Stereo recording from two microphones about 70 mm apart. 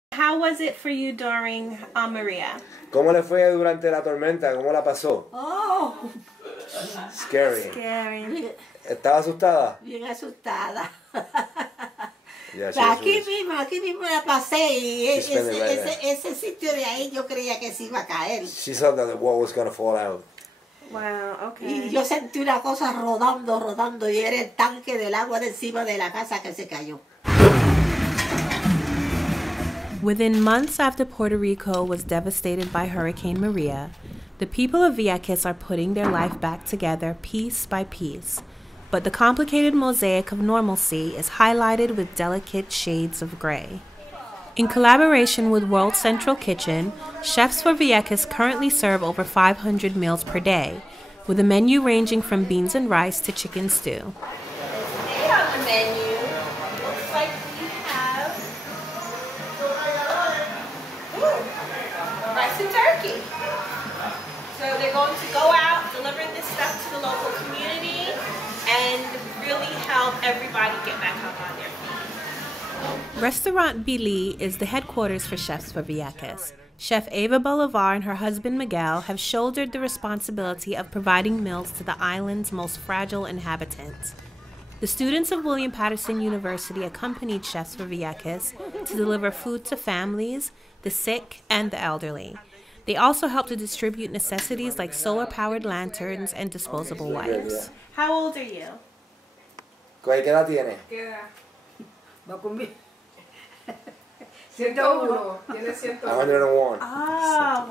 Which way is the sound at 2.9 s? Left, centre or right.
Left.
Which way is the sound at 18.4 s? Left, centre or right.
Left.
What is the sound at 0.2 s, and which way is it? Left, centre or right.
A woman's voice, centre.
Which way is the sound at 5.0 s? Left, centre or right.
Centre.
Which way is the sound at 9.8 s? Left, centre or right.
Centre.